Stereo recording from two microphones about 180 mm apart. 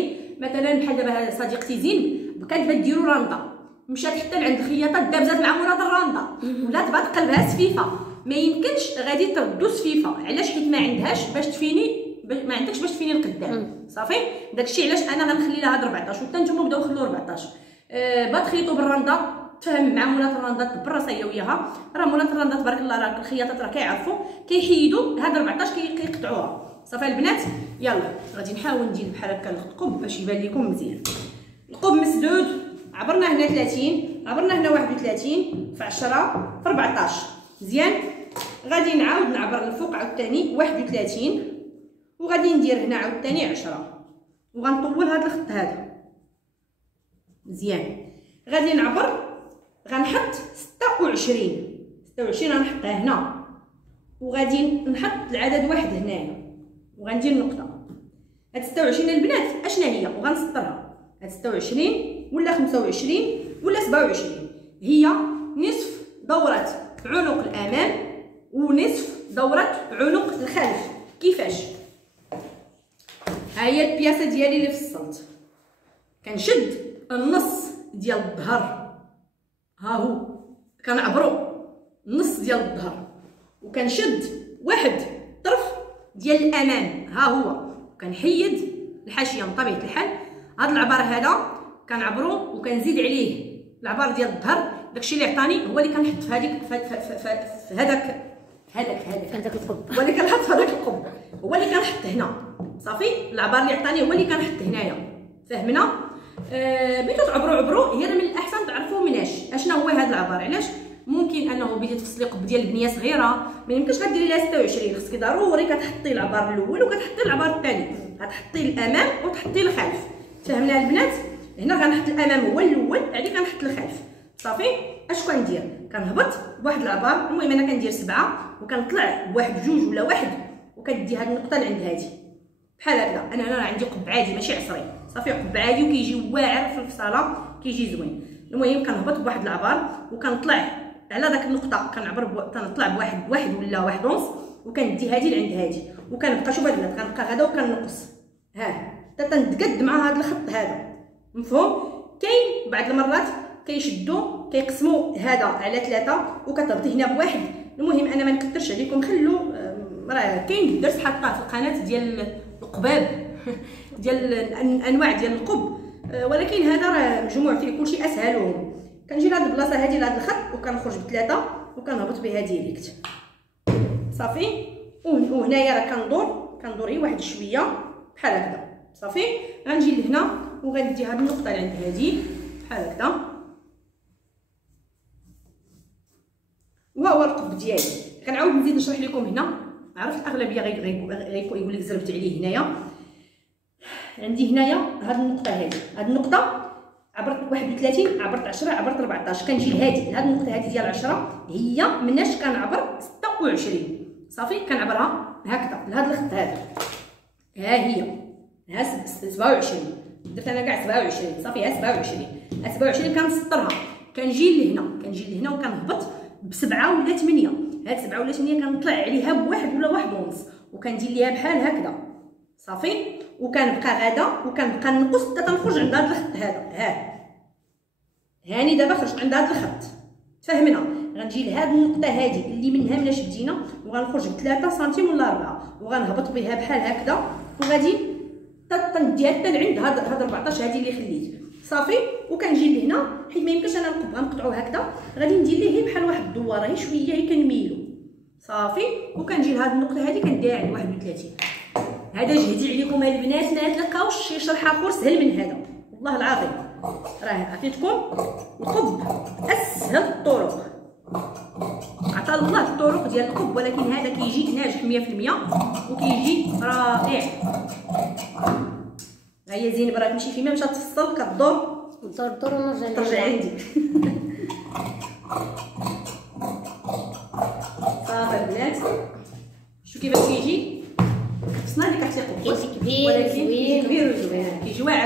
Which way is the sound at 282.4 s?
35° left (ahead or behind).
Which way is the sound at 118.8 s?
5° left (ahead or behind).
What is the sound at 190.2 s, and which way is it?
A woman's voice, 5° left (ahead or behind).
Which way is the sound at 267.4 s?
10° left (ahead or behind).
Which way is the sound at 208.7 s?
5° left (ahead or behind).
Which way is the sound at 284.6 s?
10° left (ahead or behind).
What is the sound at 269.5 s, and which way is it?
A woman's voice, 5° left (ahead or behind).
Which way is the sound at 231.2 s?
Centre (ahead or behind).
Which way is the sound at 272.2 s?
20° left (ahead or behind).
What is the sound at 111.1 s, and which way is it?
A woman's voice, 10° left (ahead or behind).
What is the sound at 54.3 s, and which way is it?
A woman's voice, centre (ahead or behind).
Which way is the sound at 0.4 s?
5° left (ahead or behind).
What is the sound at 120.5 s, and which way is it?
A woman's voice, 5° left (ahead or behind).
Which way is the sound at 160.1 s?
Centre (ahead or behind).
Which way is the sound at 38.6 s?
Centre (ahead or behind).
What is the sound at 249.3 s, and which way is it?
A woman's voice, centre (ahead or behind).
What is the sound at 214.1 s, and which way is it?
A woman's voice, centre (ahead or behind).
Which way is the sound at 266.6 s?
5° left (ahead or behind).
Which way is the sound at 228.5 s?
Centre (ahead or behind).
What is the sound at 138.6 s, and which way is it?
A woman's voice, 5° left (ahead or behind).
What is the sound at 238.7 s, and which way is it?
A woman's voice, 5° left (ahead or behind).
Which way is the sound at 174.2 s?
Centre (ahead or behind).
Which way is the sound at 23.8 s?
Centre (ahead or behind).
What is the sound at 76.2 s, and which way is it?
A woman's voice, centre (ahead or behind).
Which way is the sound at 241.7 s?
5° left (ahead or behind).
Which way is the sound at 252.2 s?
5° right (ahead or behind).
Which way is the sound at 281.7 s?
15° left (ahead or behind).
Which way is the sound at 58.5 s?
Centre (ahead or behind).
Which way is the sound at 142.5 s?
5° left (ahead or behind).